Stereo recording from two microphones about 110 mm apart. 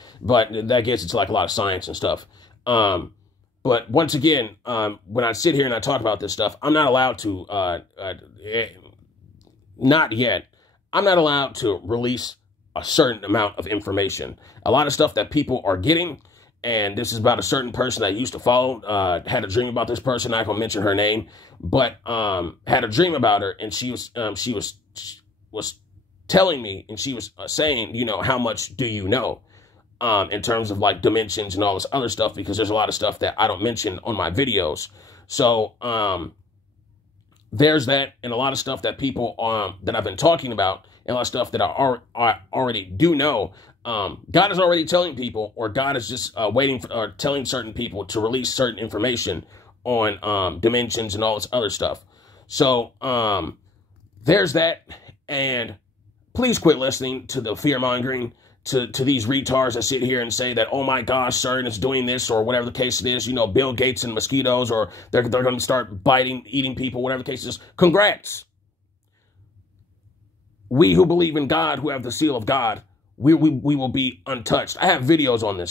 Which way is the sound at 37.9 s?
40° left (ahead or behind).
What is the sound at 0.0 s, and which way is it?
Speech, 35° left (ahead or behind).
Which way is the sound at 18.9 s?
40° left (ahead or behind).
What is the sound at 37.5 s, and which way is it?
Speech, 35° left (ahead or behind).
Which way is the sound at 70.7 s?
30° left (ahead or behind).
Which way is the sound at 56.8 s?
30° left (ahead or behind).